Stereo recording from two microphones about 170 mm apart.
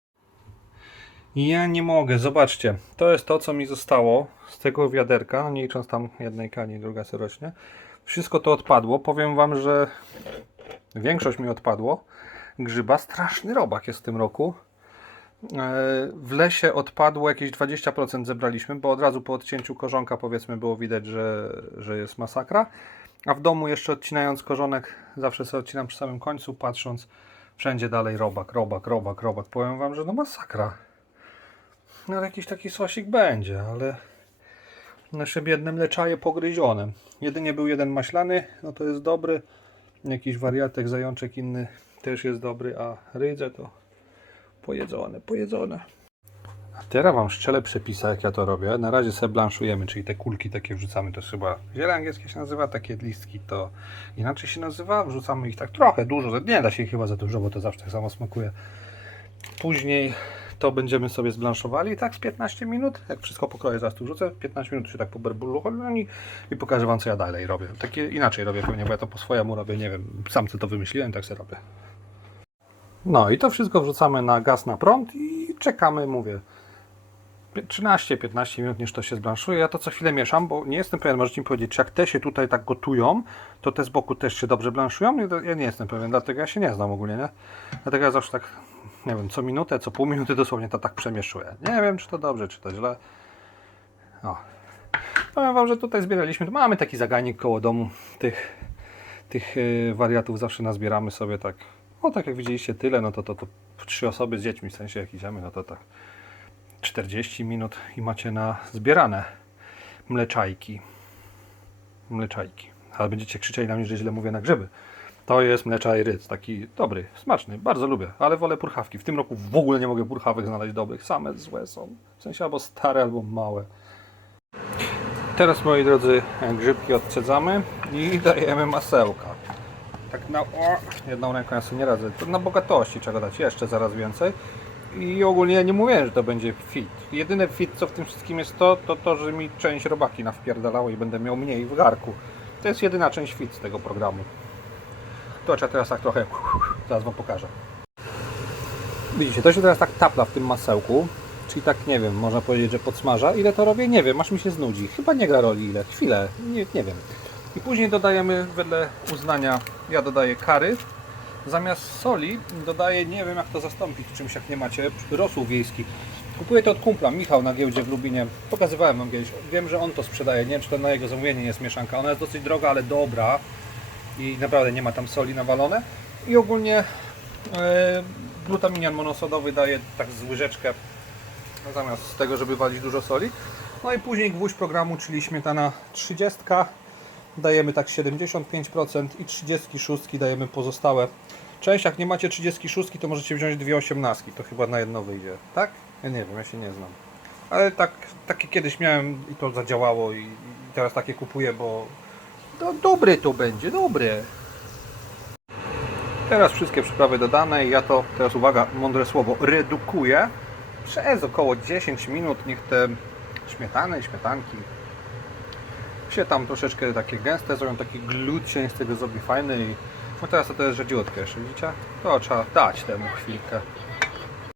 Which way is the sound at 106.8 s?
35° right (ahead or behind).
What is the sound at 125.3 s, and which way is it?
Speech, 10° right (ahead or behind).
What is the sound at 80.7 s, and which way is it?
Speech, 25° right (ahead or behind).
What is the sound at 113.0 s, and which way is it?
Speech, 35° right (ahead or behind).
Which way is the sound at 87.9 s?
55° right (ahead or behind).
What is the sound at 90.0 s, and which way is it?
Speech, 55° right (ahead or behind).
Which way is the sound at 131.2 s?
5° left (ahead or behind).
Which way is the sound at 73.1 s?
25° right (ahead or behind).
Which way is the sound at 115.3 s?
35° right (ahead or behind).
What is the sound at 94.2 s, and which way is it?
Speech, 25° right (ahead or behind).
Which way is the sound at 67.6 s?
20° right (ahead or behind).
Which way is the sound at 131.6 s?
10° right (ahead or behind).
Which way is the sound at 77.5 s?
25° right (ahead or behind).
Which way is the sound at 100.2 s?
35° right (ahead or behind).